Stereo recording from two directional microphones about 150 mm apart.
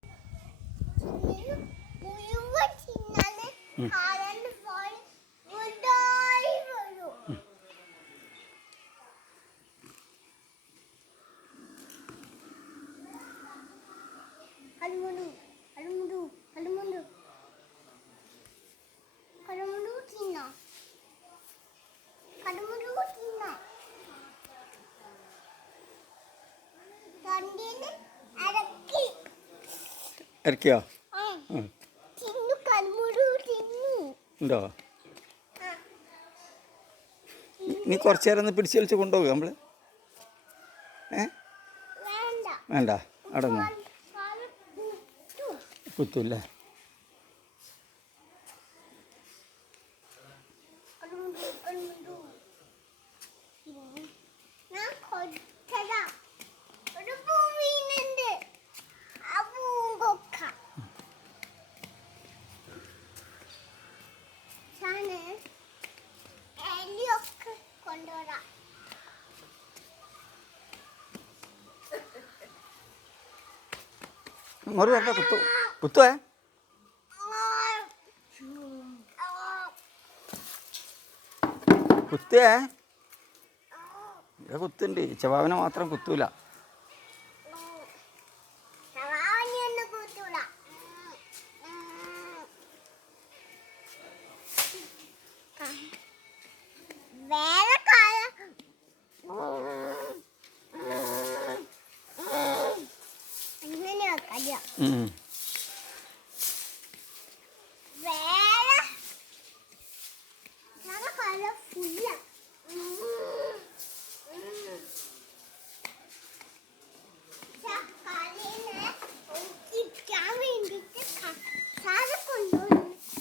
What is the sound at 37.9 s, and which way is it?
Speech, 20° right (ahead or behind).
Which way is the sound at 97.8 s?
Centre (ahead or behind).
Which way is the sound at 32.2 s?
40° right (ahead or behind).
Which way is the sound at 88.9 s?
Centre (ahead or behind).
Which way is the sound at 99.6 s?
5° left (ahead or behind).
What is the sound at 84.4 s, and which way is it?
Speech, 15° right (ahead or behind).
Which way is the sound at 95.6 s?
30° right (ahead or behind).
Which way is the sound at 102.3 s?
30° right (ahead or behind).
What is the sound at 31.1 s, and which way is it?
Babbling, 40° right (ahead or behind).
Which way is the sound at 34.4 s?
15° right (ahead or behind).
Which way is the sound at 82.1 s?
15° right (ahead or behind).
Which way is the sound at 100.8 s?
10° left (ahead or behind).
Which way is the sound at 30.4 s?
20° right (ahead or behind).